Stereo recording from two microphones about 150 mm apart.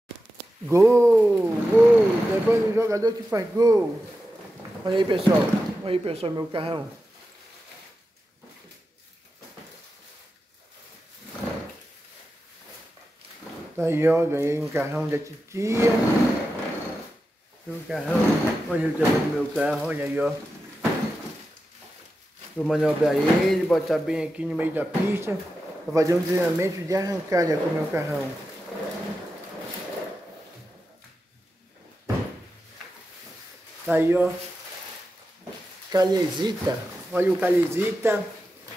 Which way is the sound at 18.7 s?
5° right (ahead or behind).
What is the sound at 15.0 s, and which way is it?
Speech, 20° right (ahead or behind).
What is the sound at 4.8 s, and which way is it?
Speech, 30° right (ahead or behind).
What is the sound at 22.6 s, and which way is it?
Speech, 5° right (ahead or behind).